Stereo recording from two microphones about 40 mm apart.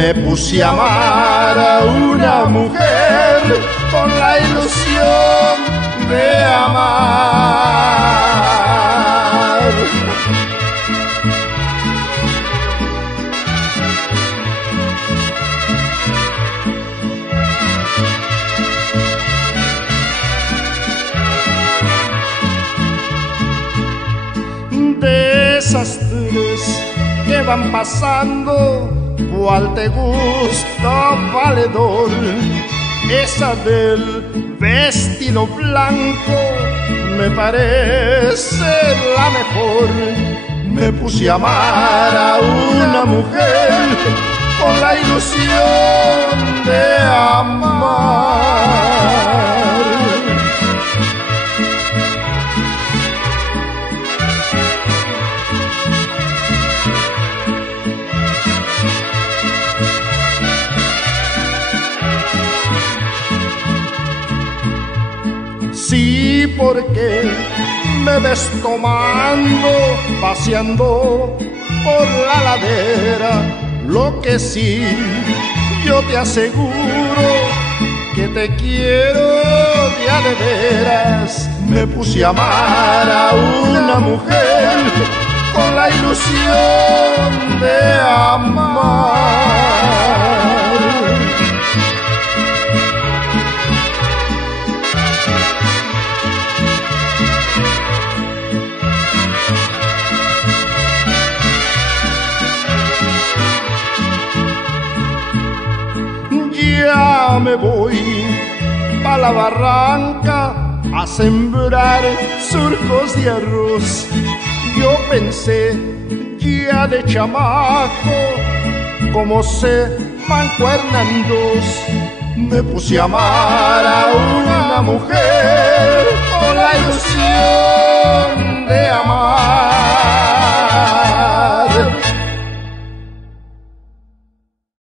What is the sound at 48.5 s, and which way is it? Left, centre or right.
Music, left.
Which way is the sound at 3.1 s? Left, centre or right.
Centre.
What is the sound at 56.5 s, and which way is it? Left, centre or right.
Music, left.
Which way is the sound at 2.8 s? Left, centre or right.
Left.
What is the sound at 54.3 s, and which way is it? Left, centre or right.
Music, left.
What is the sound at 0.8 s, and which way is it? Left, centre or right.
Music, left.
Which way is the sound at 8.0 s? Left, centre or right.
Left.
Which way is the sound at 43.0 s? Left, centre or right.
Left.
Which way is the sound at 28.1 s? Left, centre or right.
Centre.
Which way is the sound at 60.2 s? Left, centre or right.
Left.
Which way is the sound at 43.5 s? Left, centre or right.
Left.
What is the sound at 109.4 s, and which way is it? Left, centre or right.
Music, centre.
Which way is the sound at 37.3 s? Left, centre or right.
Centre.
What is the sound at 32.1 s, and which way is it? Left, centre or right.
Music, left.